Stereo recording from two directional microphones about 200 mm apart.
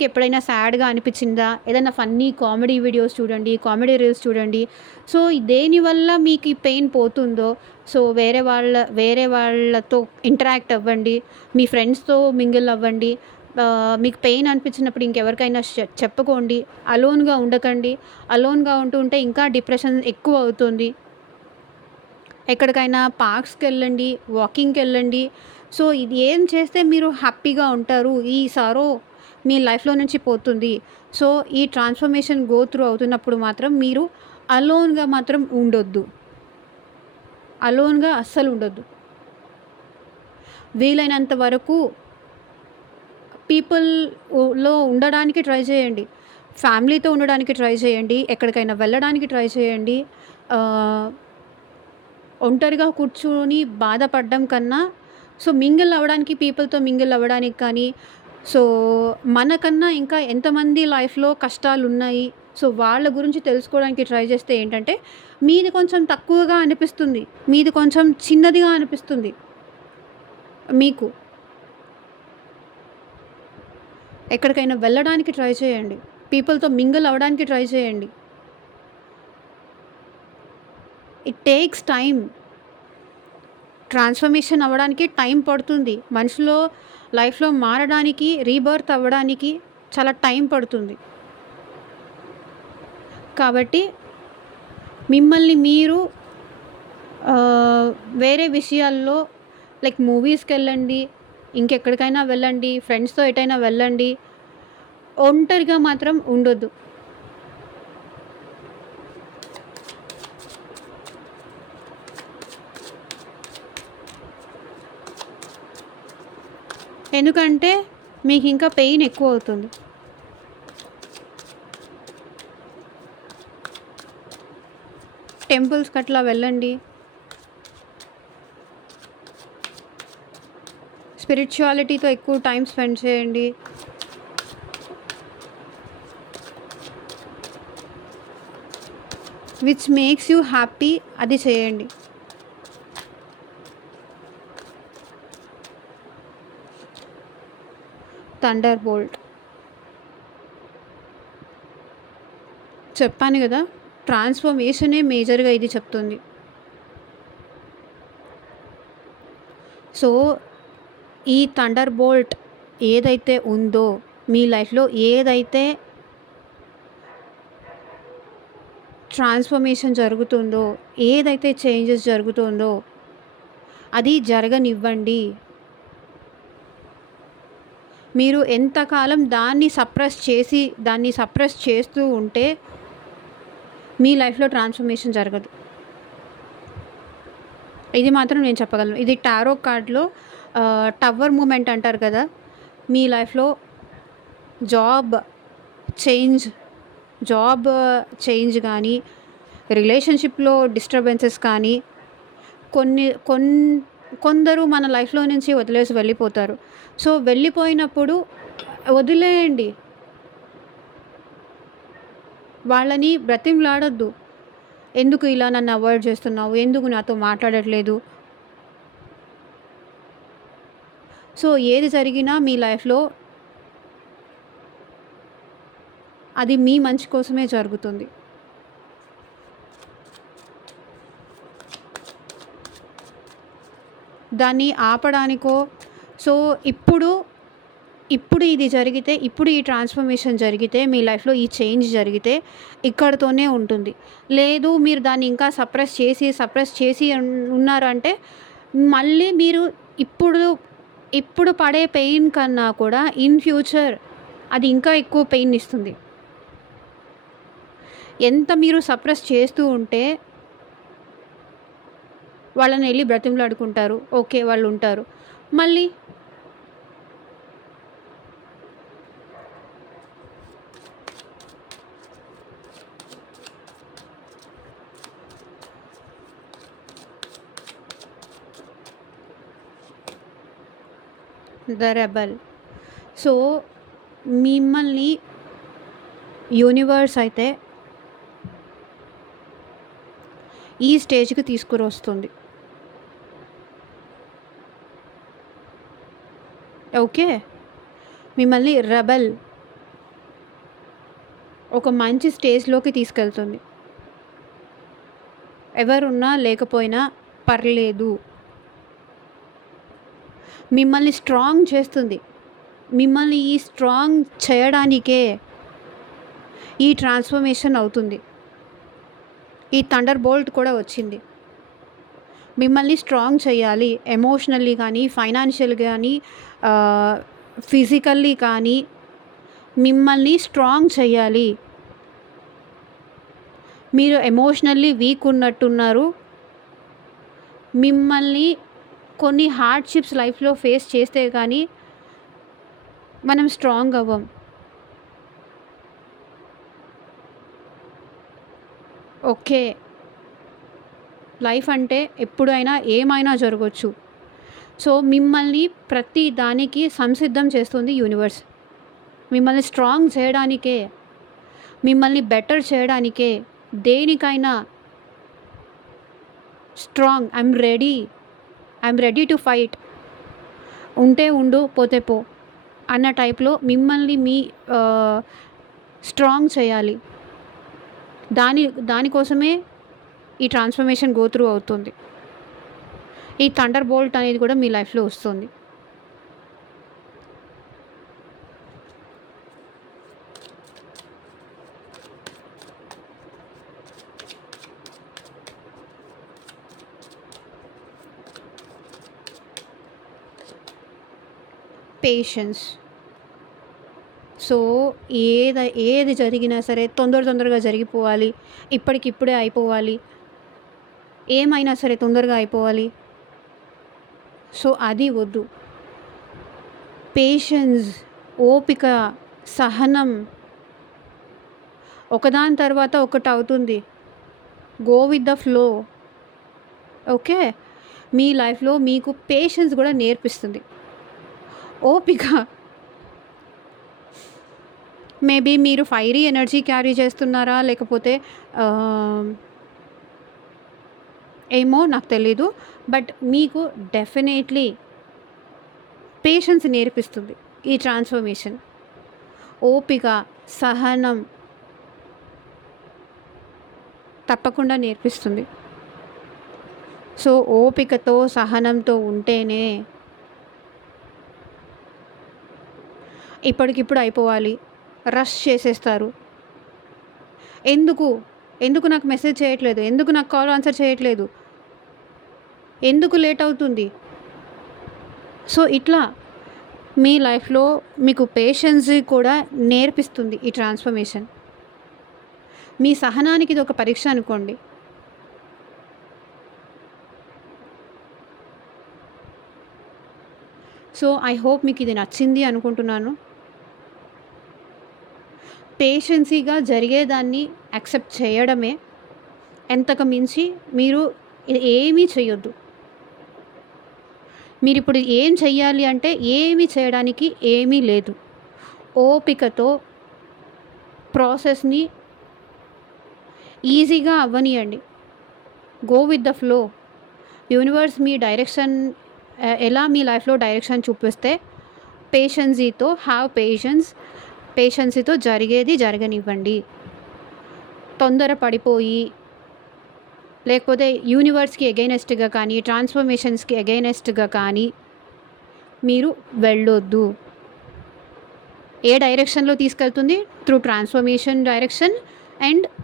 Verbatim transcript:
ఎప్పుడైనా సాడ్గా అనిపించిందా? ఏదైనా ఫన్నీ కామెడీ వీడియోస్ చూడండి, కామెడీ రీల్స్ చూడండి. సో దేనివల్ల మీకు ఈ పెయిన్ పోతుందో సో వేరే వాళ్ళ వేరే వాళ్ళతో ఇంటరాక్ట్ అవ్వండి, మీ ఫ్రెండ్స్తో మింగిల్ అవ్వండి. మీకు పెయిన్ అనిపించినప్పుడు ఇంకెవరికైనా చెప్పుకోండి. అలోన్గా ఉండకండి. అలోన్గా ఉంటుంటే ఇంకా డిప్రెషన్ ఎక్కువ అవుతుంది. ఎక్కడికైనా పార్క్స్కి వెళ్ళండి, వాకింగ్కి వెళ్ళండి. సో ఇది ఏం చేస్తే మీరు హ్యాపీగా ఉంటారు, ఈ సారో మీ లైఫ్లో నుంచి పోతుంది. సో ఈ ట్రాన్స్ఫర్మేషన్ గో త్రూ అవుతున్నప్పుడు మాత్రం మీరు అలోన్గా మాత్రం ఉండొద్దు, అలోన్గా అస్సలు ఉండొద్దు. వీలైనంత వరకు పీపుల్లో ఉండడానికి ట్రై చేయండి, ఫ్యామిలీతో ఉండడానికి ట్రై చేయండి, ఎక్కడికైనా వెళ్ళడానికి ట్రై చేయండి. ఒంటరిగా కూర్చొని బాధపడడం కన్నా సో మింగిల్ అవ్వడానికి, పీపుల్తో మింగిల్ అవ్వడానికి కానీ, సో మనకన్నా ఇంకా ఎంతమంది లైఫ్లో కష్టాలు ఉన్నాయి సో వాళ్ళ గురించి తెలుసుకోవడానికి ట్రై చేస్తే ఏంటంటే మీది కొంచెం తక్కువగా అనిపిస్తుంది, మీది కొంచెం చిన్నదిగా అనిపిస్తుంది మీకు. ఎక్కడికైనా వెళ్ళడానికి ట్రై చేయండి, పీపుల్తో మింగిల్ అవ్వడానికి ట్రై చేయండి. It takes time. ట్రాన్స్ఫర్మేషన్ అవ్వడానికి టైం పడుతుంది. మనిషిలో లైఫ్లో మారడానికి, రీబర్త్ అవ్వడానికి చాలా టైం పడుతుంది. కాబట్టి మిమ్మల్ని మీరు వేరే విషయాల్లో లైక్ మూవీస్కి వెళ్ళండి, ఇంకెక్కడికైనా వెళ్ళండి, ఫ్రెండ్స్తో ఎటైనా వెళ్ళండి. ఒంటరిగా మాత్రం ఉండొద్దు. ఎందుకంటే మీకు ఇంకా పెయిన్ ఎక్కువ అవుతుంది. టెంపుల్స్కి అట్లా వెళ్ళండి, స్పిరిచువాలిటీతో ఎక్కువ టైం స్పెండ్ చేయండి. విచ్ మేక్స్ యూ హ్యాపీ అది చేయండి. థండర్ బోల్ట్ చెప్పాను కదా, ట్రాన్స్ఫర్మేషనే మేజర్గా ఇది చెప్తుంది. సో ఈ థండర్ బోల్ట్ ఏదైతే ఉందో మీ లైఫ్లో, ఏదైతే ట్రాన్స్ఫర్మేషన్ జరుగుతుందో, ఏదైతే చేంజెస్ జరుగుతుందో అది జరగనివ్వండి. మీరు ఎంతకాలం దాన్ని సప్రెస్ చేసి దాన్ని సప్రెస్ చేస్తూ ఉంటే మీ లైఫ్లో ట్రాన్స్ఫర్మేషన్ జరగదు. ఇది మాత్రం నేను చెప్పగలను. ఇది టారో కార్డ్లో టవర్ మూమెంట్ అంటారు కదా. మీ లైఫ్లో జాబ్ చేంజ్ జాబ్ చేంజ్ కానీ, రిలేషన్షిప్లో డిస్టర్బెన్సెస్ కానీ, కొన్ని కొన్ కొందరు మన లైఫ్లో నుంచి వదిలేసి వెళ్ళిపోతారు. సో వెళ్ళిపోయినప్పుడు వదిలేయండి, వాళ్ళని బ్రతిమలాడొద్దు. ఎందుకు ఇలా నన్ను అవాయిడ్ చేస్తున్నావు, ఎందుకు నాతో మాట్లాడట్లేదు. సో ఏది జరిగినా మీ లైఫ్లో అది మీ మంచి కోసమే జరుగుతుంది. దాన్ని ఆపడానికో, సో ఇప్పుడు ఇప్పుడు ఇది జరిగితే, ఇప్పుడు ఈ ట్రాన్స్ఫర్మేషన్ జరిగితే, మీ లైఫ్లో ఈ చేంజ్ జరిగితే ఇక్కడతోనే ఉంటుంది. లేదు మీరు దాన్ని ఇంకా సప్రెస్ చేసి సప్రెస్ చేసి ఉన్నారంటే మళ్ళీ మీరు ఇప్పుడు ఇప్పుడు పడే పెయిన్ కన్నా కూడా ఇన్ ఫ్యూచర్ అది ఇంకా ఎక్కువ పెయిన్ ఇస్తుంది. ఎంత మీరు సప్రెస్ చేస్తూ ఉంటే వాళ్ళని వెళ్ళి బ్రతిమలాడుకుంటారు, ఓకే వాళ్ళు ఉంటారు, మళ్ళీ ద రెబెల్. సో మిమ్మల్ని యూనివర్స్ అయితే ఈ స్టేజ్కి తీసుకుని వస్తుంది. ఓకే, మిమ్మల్ని రెబెల్ ఒక మంచి స్టేజ్లోకి తీసుకెళ్తుంది. ఎవరున్నా లేకపోయినా పర్లేదు, మిమ్మల్ని స్ట్రాంగ్ చేస్తుంది. మిమ్మల్ని ఈ స్ట్రాంగ్ చేయడానికే ఈ ట్రాన్స్ఫర్మేషన్ అవుతుంది. ఈ థండర్ బోల్ట్ కూడా వచ్చింది. మిమ్మల్ని స్ట్రాంగ్ చేయాలి, ఎమోషనల్లీ కానీ, ఫైనాన్షియల్గా కానీ, ఫిజికల్లీ కానీ మిమ్మల్ని స్ట్రాంగ్ చేయాలి. మీరు ఎమోషనల్లీ వీక్ ఉన్నట్టున్నారు. మిమ్మల్ని కొన్ని హార్డ్షిప్స్ లైఫ్లో ఫేస్ చేస్తే కానీ మనం స్ట్రాంగ్ అవ్వం. ఓకే, లైఫ్ అంటే ఎప్పుడైనా ఏమైనా జరగవచ్చు. సో మిమ్మల్ని ప్రతి దానికి సంసిద్ధం చేస్తుంది యూనివర్స్. మిమ్మల్ని స్ట్రాంగ్ చేయడానికే, మిమ్మల్ని బెటర్ చేయడానికే, దేనికైనా strong, I'm ready I'm ready to fight, ఉంటే ఉండు పోతే పో అన్న టైప్లో మిమ్మల్ని మీ స్ట్రాంగ్ చేయాలి. దాని దానికోసమే ఈ ట్రాన్స్ఫర్మేషన్ గో త్రూ అవుతుంది. ఈ థండర్ బోల్ట్ అనేది కూడా మీ లైఫ్లో వస్తుంది. పేషెన్స్. సో ఏది ఏది జరిగినా సరే తొందర తొందరగా జరిగిపోవాలి, ఇప్పటికిప్పుడే అయిపోవాలి, ఏమైనా సరే తొందరగా అయిపోవాలి. సో అది వద్దు. పేషెన్స్, ఓపిక, సహనం, ఒకదాని తర్వాత ఒకటి అవుతుంది. Go with the flow. Okay, మీ లైఫ్లో మీకు పేషెన్స్ కూడా నేర్పిస్తుంది. ఓపిక. మేబీ మీరు ఫైరీ ఎనర్జీ క్యారీ చేస్తున్నారా, లేకపోతే ఏమో నాకు తెలీదు, బట్ మీకు డెఫినెట్లీ పేషెన్స్ నేర్పిస్తుంది ఈ ట్రాన్స్ఫర్మేషన్. ఓపిక, సహనం తప్పకుండా నేర్పిస్తుంది. సో ఓపికతో సహనంతో ఉంటేనే ఇప్పటికిప్పుడు అయిపోవాలి, రష్ చేసేస్తారు. ఎందుకు ఎందుకు నాకు మెసేజ్ చేయట్లేదు, ఎందుకు నాకు కాల్ ఆన్సర్ చేయట్లేదు, ఎందుకు లేట్ అవుతుంది. సో ఇట్లా మీ లైఫ్లో మీకు పేషెన్స్ కూడా నేర్పిస్తుంది ఈ ట్రాన్స్ఫర్మేషన్. మీ సహనానికి ఇది ఒక పరీక్ష అనుకోండి. సో ఐ హోప్ మీకు ఇది నచ్చింది అనుకుంటున్నాను. పేషెన్సీగా జరిగేదాన్ని యాక్సెప్ట్ చేయడమే, ఎంతకు మించి మీరు ఏమీ చేయొద్దు. మీరు ఇప్పుడు ఏం చెయ్యాలి అంటే ఏమీ చేయడానికి ఏమీ లేదు. ఓపికతో ప్రాసెస్ని ఈజీగా అవ్వనియండి. Go with the flow. Universe me direction ఎలా మీ లైఫ్లో డైరెక్షన్ చూపిస్తే పేషెన్సీతో, హ్యావ్ పేషెన్స్, పేషెన్సీతో జరిగేది జరగనివ్వండి. తొందర పడిపోయి లేకపోతే యూనివర్స్కి ఎగైనెస్ట్గా కానీ, ట్రాన్స్ఫర్మేషన్స్కి ఎగైనెస్ట్గా కానీ మీరు వెళ్ళొద్దు. ఏ డైరెక్షన్లో తీసుకెళ్తుంది? Through transformation direction and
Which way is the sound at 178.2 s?
60° right (ahead or behind).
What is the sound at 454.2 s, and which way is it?
Speech, 75° right (ahead or behind).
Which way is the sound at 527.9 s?
65° right (ahead or behind).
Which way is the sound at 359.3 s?
70° right (ahead or behind).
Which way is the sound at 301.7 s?
60° right (ahead or behind).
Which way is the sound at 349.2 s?
70° right (ahead or behind).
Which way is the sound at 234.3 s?
60° right (ahead or behind).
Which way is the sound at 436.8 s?
75° right (ahead or behind).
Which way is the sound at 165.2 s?
60° right (ahead or behind).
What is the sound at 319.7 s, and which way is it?
Speech, 60° right (ahead or behind).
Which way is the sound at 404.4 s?
65° right (ahead or behind).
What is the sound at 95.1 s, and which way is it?
Speech, 55° right (ahead or behind).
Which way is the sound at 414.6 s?
65° right (ahead or behind).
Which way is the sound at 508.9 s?
65° right (ahead or behind).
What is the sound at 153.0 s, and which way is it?
A woman's voice, 60° right (ahead or behind).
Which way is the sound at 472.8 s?
60° right (ahead or behind).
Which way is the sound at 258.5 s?
70° right (ahead or behind).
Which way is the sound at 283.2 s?
60° right (ahead or behind).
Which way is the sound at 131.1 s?
55° right (ahead or behind).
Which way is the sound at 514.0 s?
65° right (ahead or behind).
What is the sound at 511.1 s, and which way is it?
A woman's voice, 70° right (ahead or behind).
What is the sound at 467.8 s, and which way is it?
A woman's voice, 60° right (ahead or behind).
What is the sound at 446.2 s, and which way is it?
Speech, 55° right (ahead or behind).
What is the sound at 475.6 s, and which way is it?
Speech, 60° right (ahead or behind).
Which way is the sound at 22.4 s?
70° right (ahead or behind).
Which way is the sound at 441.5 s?
60° right (ahead or behind).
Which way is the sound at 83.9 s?
90° right.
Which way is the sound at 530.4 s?
60° right (ahead or behind).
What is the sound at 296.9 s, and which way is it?
A woman's voice, 60° right (ahead or behind).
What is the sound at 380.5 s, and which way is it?
Speech, 65° right (ahead or behind).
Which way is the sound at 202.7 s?
60° right (ahead or behind).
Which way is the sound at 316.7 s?
60° right (ahead or behind).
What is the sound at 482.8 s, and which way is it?
Speech, 55° right (ahead or behind).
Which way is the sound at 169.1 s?
60° right (ahead or behind).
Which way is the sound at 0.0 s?
65° right (ahead or behind).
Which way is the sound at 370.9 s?
60° right (ahead or behind).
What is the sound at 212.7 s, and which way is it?
A woman's voice, 60° right (ahead or behind).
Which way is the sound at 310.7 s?
60° right (ahead or behind).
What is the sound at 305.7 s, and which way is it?
A woman's voice, 55° right (ahead or behind).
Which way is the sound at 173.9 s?
60° right (ahead or behind).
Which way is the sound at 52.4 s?
60° right (ahead or behind).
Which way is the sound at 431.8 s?
70° right (ahead or behind).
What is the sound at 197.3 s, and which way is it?
Speech, 70° right (ahead or behind).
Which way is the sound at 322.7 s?
65° right (ahead or behind).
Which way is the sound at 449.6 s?
70° right (ahead or behind).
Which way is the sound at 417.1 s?
60° right (ahead or behind).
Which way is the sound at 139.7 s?
60° right (ahead or behind).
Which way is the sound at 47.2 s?
60° right (ahead or behind).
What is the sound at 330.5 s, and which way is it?
A woman's voice, 60° right (ahead or behind).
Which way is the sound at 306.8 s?
60° right (ahead or behind).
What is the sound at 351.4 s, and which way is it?
A woman's voice, 55° right (ahead or behind).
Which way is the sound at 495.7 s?
60° right (ahead or behind).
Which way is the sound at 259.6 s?
60° right (ahead or behind).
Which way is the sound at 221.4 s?
65° right (ahead or behind).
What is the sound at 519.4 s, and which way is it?
Speech, 65° right (ahead or behind).